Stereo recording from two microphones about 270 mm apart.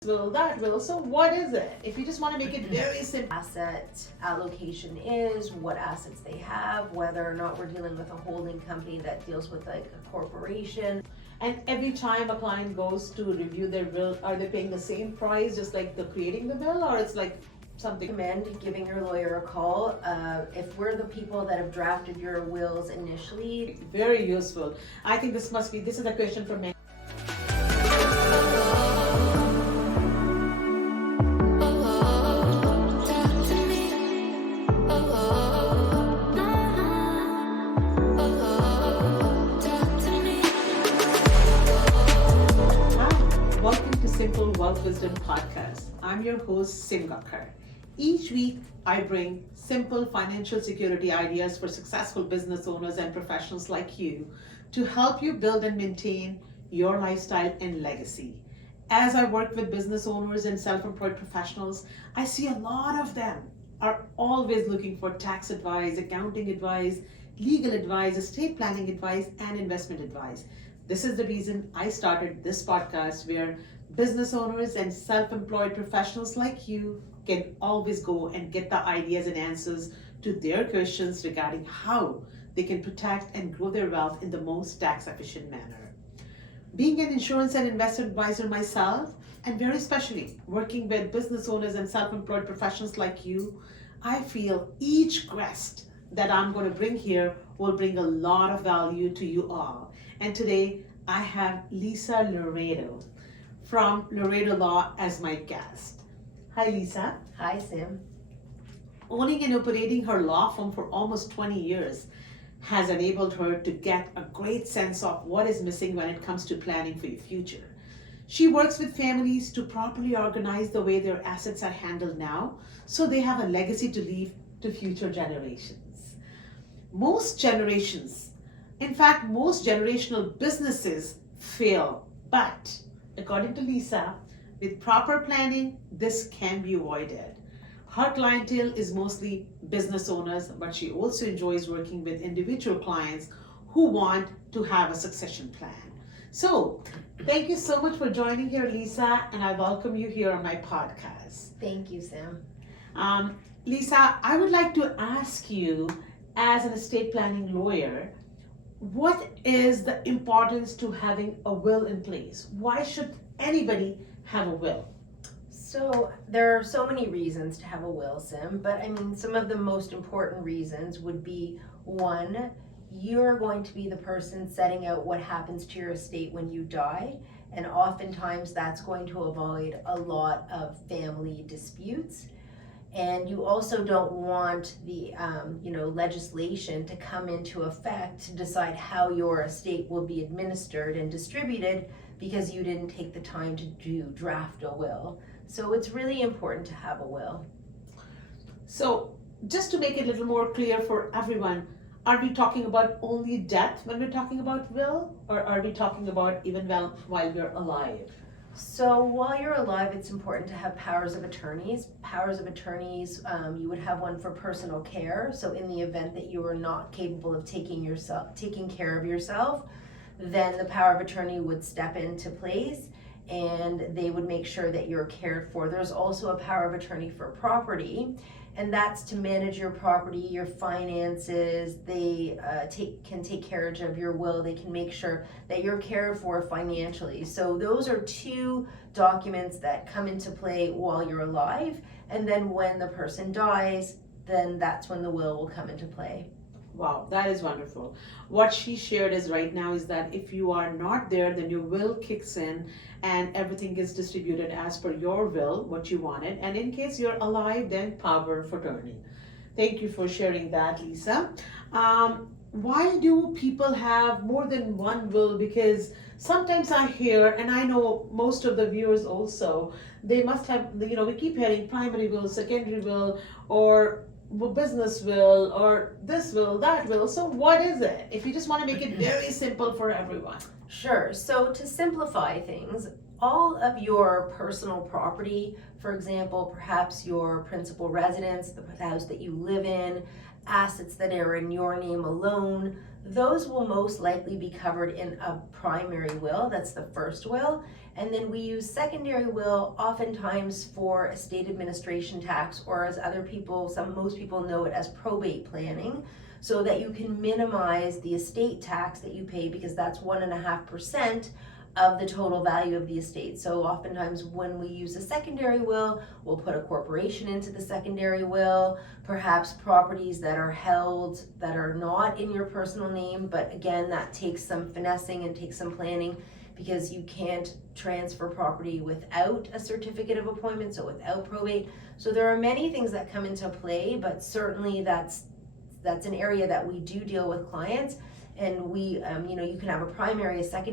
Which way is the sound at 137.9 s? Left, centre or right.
Centre.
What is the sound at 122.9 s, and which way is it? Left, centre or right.
Speech, centre.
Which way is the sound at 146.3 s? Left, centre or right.
Centre.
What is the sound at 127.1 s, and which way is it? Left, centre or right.
Speech, centre.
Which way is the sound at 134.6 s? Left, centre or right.
Centre.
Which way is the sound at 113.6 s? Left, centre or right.
Centre.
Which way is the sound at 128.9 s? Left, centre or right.
Centre.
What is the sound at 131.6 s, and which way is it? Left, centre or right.
Speech, centre.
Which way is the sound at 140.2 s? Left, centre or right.
Centre.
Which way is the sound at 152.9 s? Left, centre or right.
Centre.